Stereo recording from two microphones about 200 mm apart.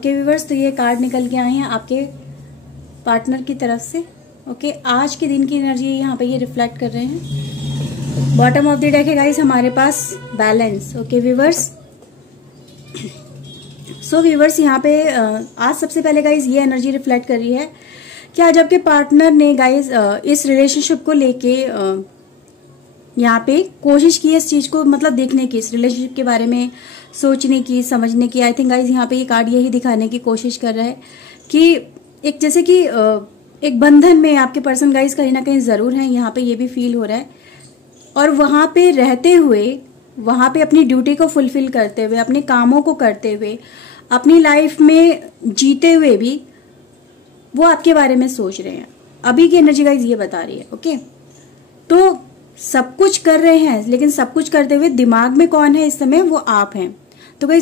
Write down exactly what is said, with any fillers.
Okay viewers, तो ये card निकल के आए हैं आपके पार्टनर की तरफ से। ओके, आज के दिन की एनर्जी यहाँ पे ये रिफ्लेक्ट कर रहे हैं। बॉटम ऑफ द डेक है गाइस हमारे पास balance. Okay viewers, so viewers यहाँ पे आज सबसे पहले गाइस ये एनर्जी रिफ्लेक्ट कर रही है कि आज आपके पार्टनर ने गाइस इस रिलेशनशिप को लेके यहाँ पे कोशिश की है इस चीज को मतलब देखने की, इस रिलेशनशिप के बारे में सोचने की, समझने की। आई थिंक गाइज यहाँ पे ये कार्ड यही दिखाने की कोशिश कर रहा है कि एक जैसे कि एक बंधन में आपके पर्सन गाइज कहीं ना कहीं जरूर है, यहाँ पे ये भी फील हो रहा है। और वहां पे रहते हुए, वहां पे अपनी ड्यूटी को फुलफिल करते हुए, अपने कामों को करते हुए, अपनी लाइफ में जीते हुए भी वो आपके बारे में सोच रहे हैं। अभी की एनर्जी गाइज ये बता रही है। ओके, तो सब कुछ कर रहे हैं लेकिन सब कुछ करते हुए दिमाग में कौन है इस समय, वो आप हैं। तो गाइस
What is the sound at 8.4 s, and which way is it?
A woman's voice, 40° left (ahead or behind).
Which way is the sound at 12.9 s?
55° left (ahead or behind).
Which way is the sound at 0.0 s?
60° left (ahead or behind).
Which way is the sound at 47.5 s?
60° left (ahead or behind).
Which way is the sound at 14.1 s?
60° left (ahead or behind).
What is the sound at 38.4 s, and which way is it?
A woman's voice, 55° left (ahead or behind).